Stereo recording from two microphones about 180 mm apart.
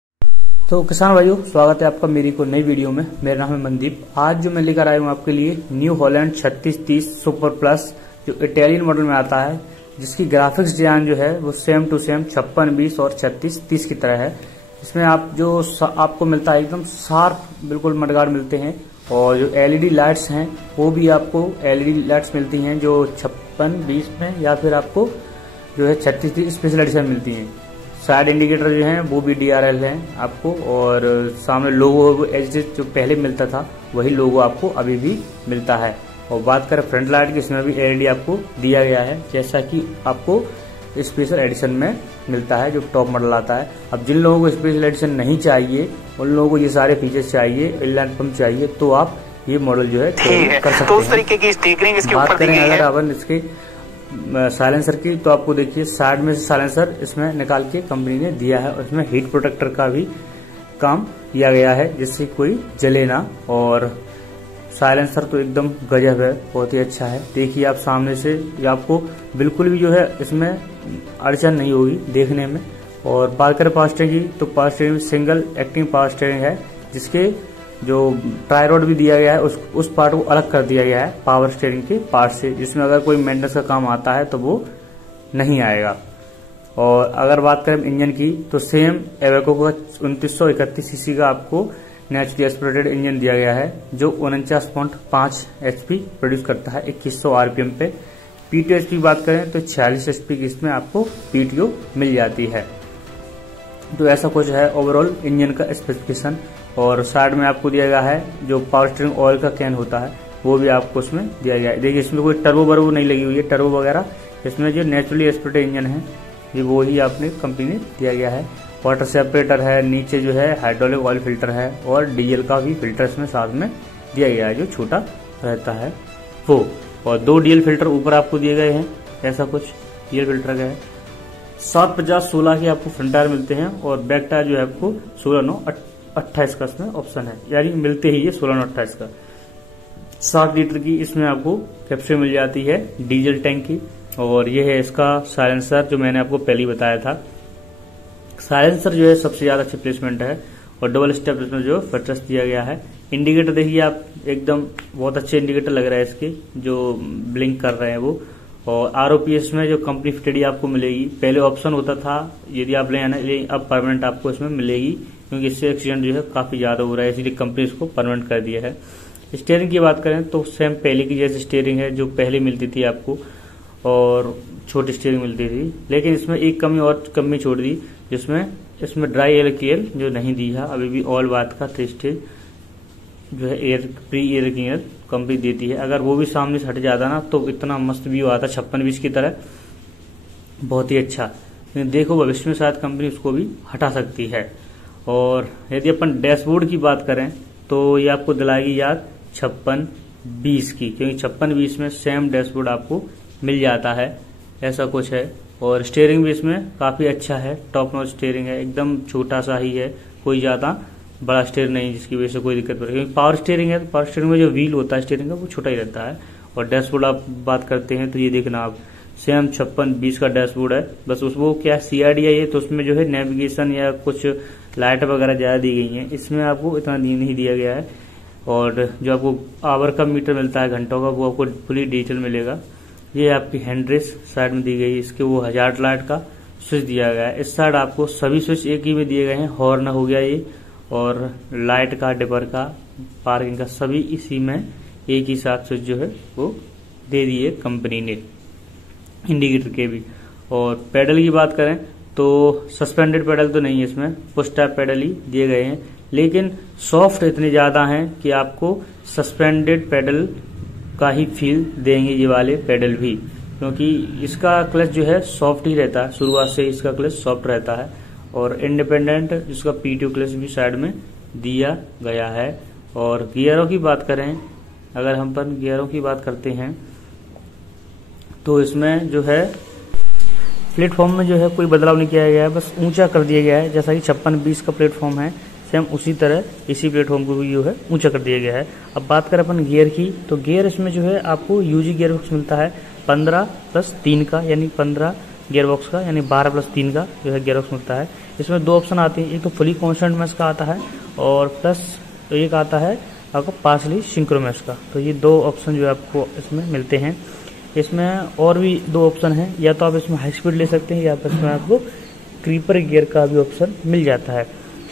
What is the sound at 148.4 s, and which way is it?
Speech, 10° left (ahead or behind).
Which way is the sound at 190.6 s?
5° left (ahead or behind).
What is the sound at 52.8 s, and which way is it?
A man's voice, 15° left (ahead or behind).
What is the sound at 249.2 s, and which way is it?
Speech, 5° left (ahead or behind).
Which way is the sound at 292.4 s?
Centre (ahead or behind).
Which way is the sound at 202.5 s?
5° left (ahead or behind).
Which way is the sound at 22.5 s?
20° left (ahead or behind).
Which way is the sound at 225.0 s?
10° left (ahead or behind).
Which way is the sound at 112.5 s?
15° left (ahead or behind).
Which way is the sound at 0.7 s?
20° left (ahead or behind).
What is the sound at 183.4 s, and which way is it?
Speech, 10° left (ahead or behind).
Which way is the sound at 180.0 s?
5° left (ahead or behind).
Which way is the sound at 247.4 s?
Centre (ahead or behind).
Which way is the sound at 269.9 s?
5° left (ahead or behind).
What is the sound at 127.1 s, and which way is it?
Speech, 5° left (ahead or behind).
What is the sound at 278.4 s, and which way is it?
Speech, 5° left (ahead or behind).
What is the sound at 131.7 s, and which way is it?
Speech, 15° left (ahead or behind).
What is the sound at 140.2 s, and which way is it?
Speech, 15° left (ahead or behind).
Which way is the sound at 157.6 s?
10° left (ahead or behind).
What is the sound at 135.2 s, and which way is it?
Speech, 10° left (ahead or behind).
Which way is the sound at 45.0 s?
15° left (ahead or behind).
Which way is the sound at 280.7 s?
5° left (ahead or behind).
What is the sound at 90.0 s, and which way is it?
Speech, 15° left (ahead or behind).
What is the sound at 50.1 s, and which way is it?
Speech, 15° right (ahead or behind).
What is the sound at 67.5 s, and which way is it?
A man's voice, 15° left (ahead or behind).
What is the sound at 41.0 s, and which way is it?
Speech, 20° left (ahead or behind).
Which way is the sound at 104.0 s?
15° left (ahead or behind).